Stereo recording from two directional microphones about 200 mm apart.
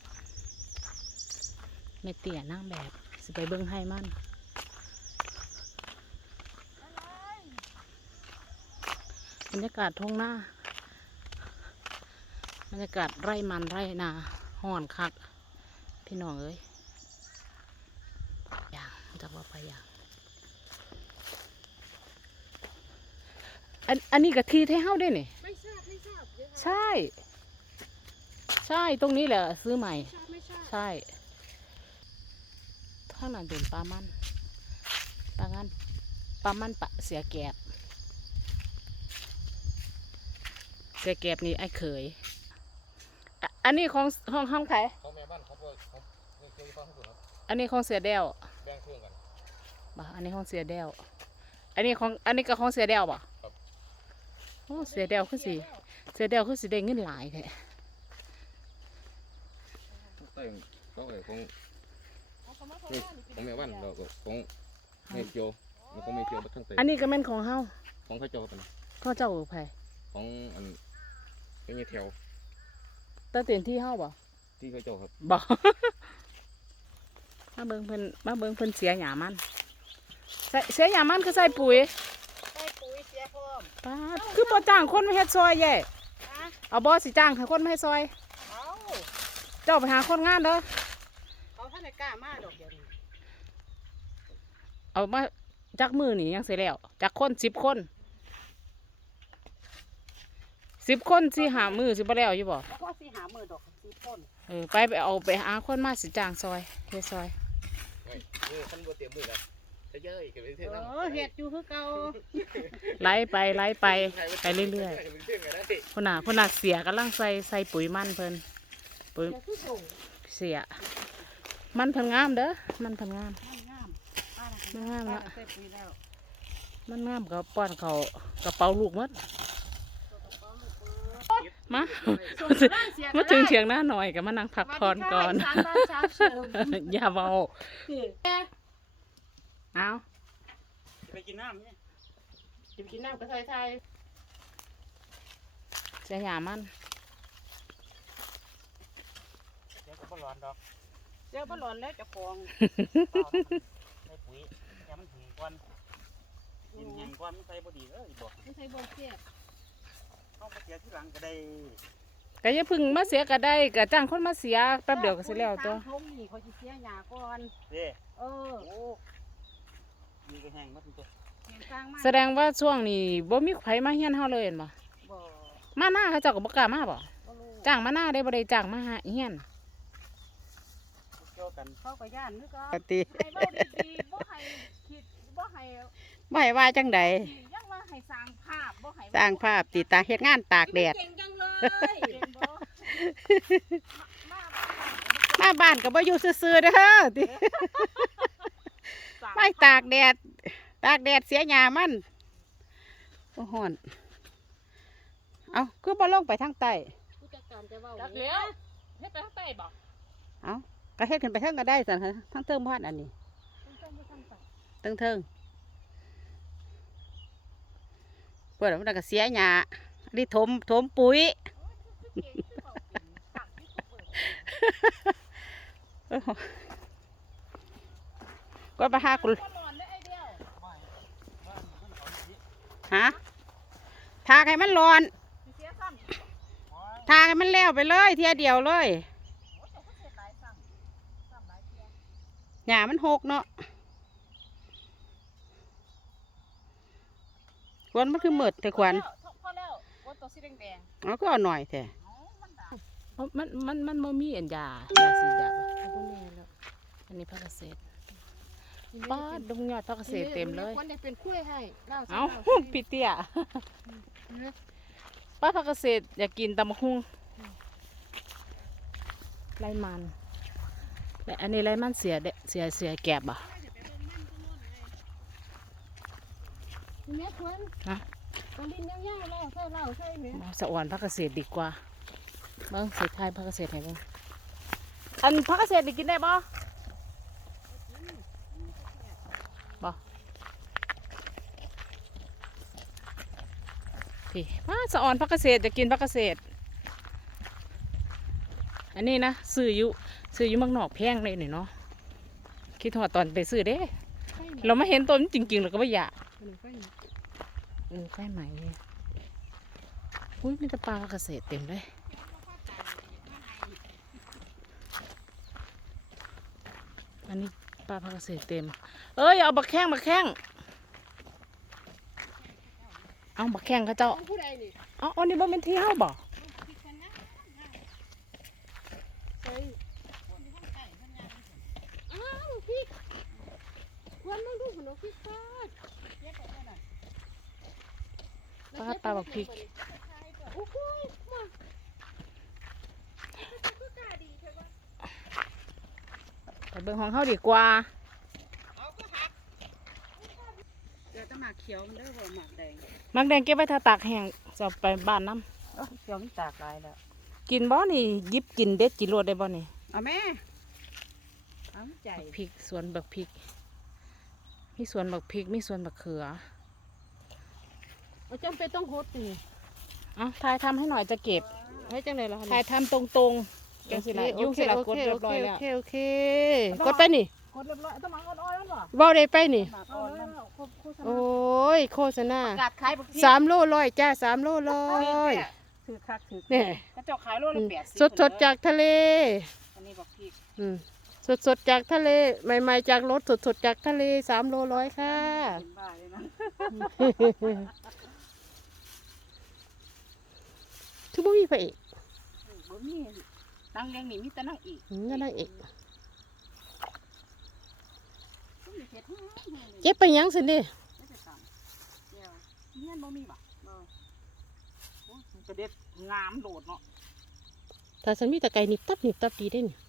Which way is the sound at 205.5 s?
Centre (ahead or behind).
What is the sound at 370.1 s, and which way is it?
Speech, centre (ahead or behind).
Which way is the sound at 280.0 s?
35° left (ahead or behind).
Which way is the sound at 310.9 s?
Centre (ahead or behind).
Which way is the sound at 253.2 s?
5° left (ahead or behind).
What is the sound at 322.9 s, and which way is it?
Speech, 5° right (ahead or behind).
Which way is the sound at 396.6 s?
5° right (ahead or behind).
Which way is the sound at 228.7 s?
5° right (ahead or behind).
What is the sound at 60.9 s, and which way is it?
Speech, 55° left (ahead or behind).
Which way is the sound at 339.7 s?
15° left (ahead or behind).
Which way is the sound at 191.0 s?
50° right (ahead or behind).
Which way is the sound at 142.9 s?
35° left (ahead or behind).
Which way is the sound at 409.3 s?
20° right (ahead or behind).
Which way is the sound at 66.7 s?
15° left (ahead or behind).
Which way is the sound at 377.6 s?
15° left (ahead or behind).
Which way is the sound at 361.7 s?
55° left (ahead or behind).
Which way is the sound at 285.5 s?
15° right (ahead or behind).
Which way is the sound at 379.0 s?
5° right (ahead or behind).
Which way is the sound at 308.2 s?
10° right (ahead or behind).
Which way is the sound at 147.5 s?
20° left (ahead or behind).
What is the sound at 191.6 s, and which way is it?
Speech, centre (ahead or behind).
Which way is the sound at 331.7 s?
35° left (ahead or behind).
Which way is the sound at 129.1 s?
30° right (ahead or behind).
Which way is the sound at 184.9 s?
15° left (ahead or behind).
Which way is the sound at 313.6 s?
15° left (ahead or behind).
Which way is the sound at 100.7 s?
5° left (ahead or behind).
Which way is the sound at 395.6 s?
15° left (ahead or behind).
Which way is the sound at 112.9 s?
5° left (ahead or behind).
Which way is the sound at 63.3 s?
55° left (ahead or behind).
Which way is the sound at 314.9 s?
20° left (ahead or behind).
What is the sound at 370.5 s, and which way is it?
Speech, 15° left (ahead or behind).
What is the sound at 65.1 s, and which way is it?
Speech, 10° right (ahead or behind).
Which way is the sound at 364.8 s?
5° right (ahead or behind).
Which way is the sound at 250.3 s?
Centre (ahead or behind).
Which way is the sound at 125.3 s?
45° right (ahead or behind).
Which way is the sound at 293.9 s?
5° left (ahead or behind).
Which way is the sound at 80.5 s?
10° left (ahead or behind).